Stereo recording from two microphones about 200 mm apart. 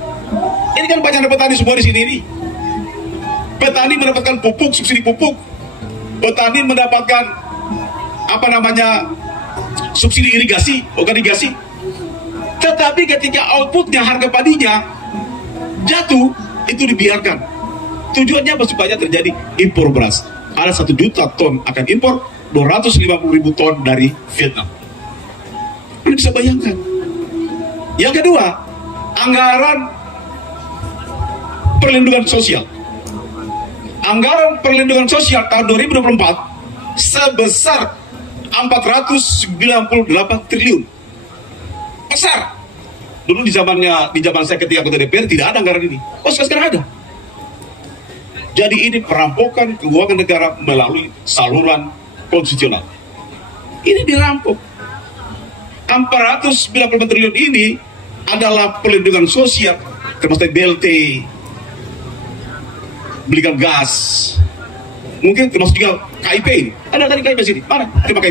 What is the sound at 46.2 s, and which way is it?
A man's voice, 45° left (ahead or behind).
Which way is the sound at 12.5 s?
45° left (ahead or behind).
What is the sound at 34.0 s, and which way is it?
A man's voice, 45° left (ahead or behind).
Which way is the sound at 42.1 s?
45° left (ahead or behind).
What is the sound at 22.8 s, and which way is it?
A man's voice, 45° left (ahead or behind).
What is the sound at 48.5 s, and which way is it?
A man's voice, 45° left (ahead or behind).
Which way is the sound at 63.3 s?
45° left (ahead or behind).